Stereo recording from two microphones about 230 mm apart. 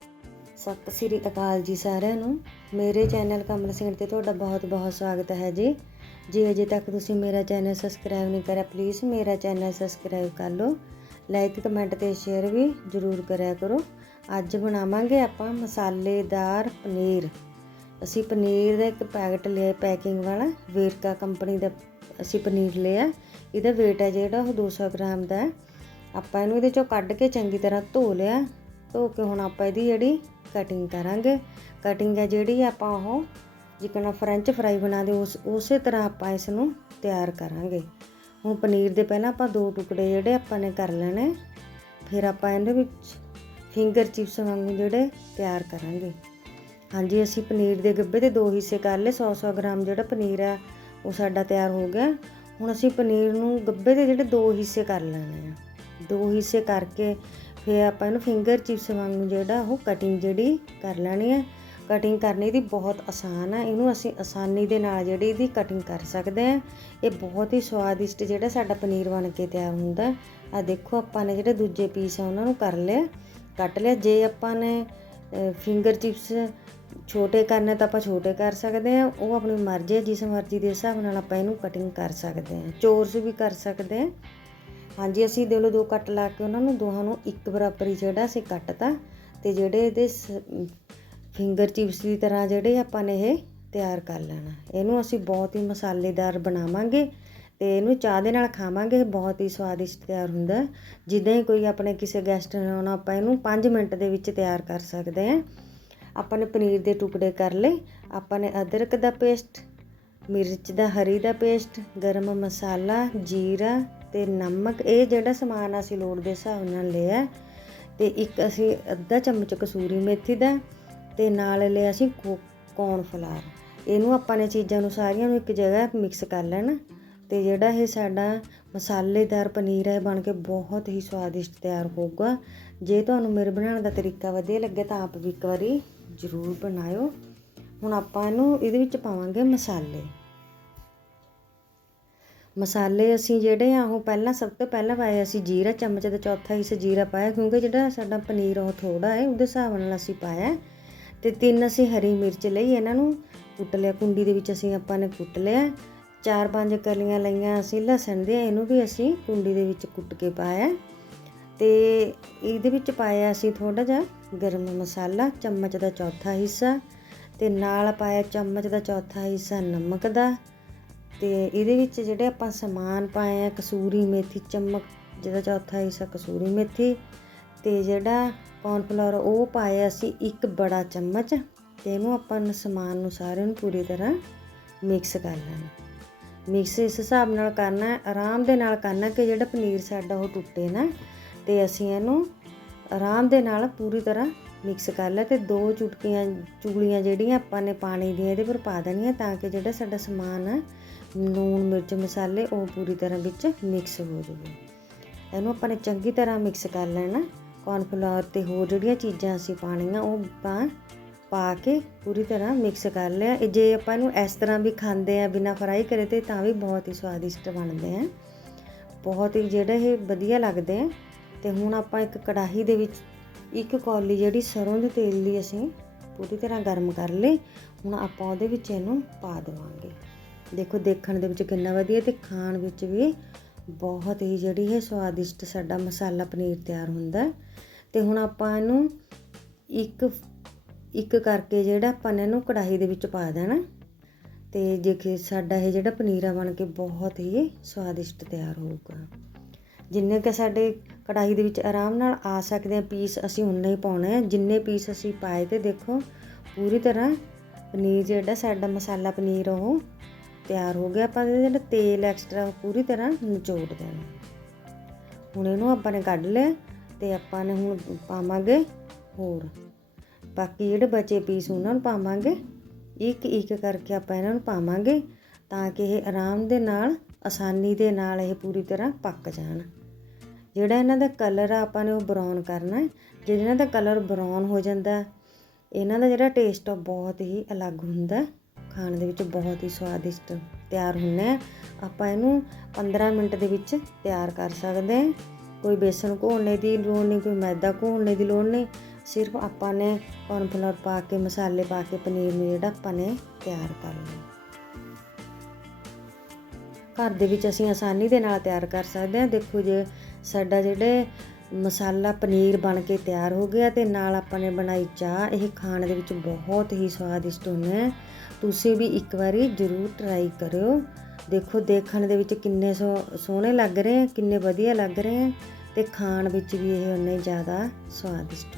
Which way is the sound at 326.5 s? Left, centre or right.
Centre.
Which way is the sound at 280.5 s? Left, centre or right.
Centre.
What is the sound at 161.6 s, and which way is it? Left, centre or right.
A woman's voice, centre.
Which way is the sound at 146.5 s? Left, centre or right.
Centre.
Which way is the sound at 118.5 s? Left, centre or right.
Centre.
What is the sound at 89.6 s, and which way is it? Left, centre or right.
Speech, centre.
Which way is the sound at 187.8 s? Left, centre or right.
Centre.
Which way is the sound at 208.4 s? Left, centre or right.
Centre.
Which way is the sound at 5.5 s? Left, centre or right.
Centre.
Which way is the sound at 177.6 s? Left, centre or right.
Centre.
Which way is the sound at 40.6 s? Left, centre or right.
Centre.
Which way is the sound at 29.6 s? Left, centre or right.
Centre.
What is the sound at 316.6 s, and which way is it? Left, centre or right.
Speech, centre.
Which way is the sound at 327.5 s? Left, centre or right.
Centre.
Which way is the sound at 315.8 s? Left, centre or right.
Centre.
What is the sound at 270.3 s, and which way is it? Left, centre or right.
A woman's voice, centre.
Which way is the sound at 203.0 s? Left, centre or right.
Centre.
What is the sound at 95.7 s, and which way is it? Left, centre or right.
A woman's voice, centre.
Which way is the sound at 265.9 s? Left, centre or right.
Centre.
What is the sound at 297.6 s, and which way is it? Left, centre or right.
Speech, centre.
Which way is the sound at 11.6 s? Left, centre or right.
Centre.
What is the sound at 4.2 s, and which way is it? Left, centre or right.
Speech, centre.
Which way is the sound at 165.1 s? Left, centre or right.
Centre.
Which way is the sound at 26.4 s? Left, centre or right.
Centre.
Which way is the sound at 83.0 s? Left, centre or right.
Centre.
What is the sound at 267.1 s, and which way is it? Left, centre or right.
Speech, centre.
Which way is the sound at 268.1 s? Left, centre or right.
Centre.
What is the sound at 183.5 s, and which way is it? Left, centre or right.
A woman's voice, centre.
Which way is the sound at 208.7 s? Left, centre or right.
Centre.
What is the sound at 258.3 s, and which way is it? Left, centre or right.
A woman's voice, centre.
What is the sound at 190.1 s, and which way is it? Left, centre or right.
Speech, centre.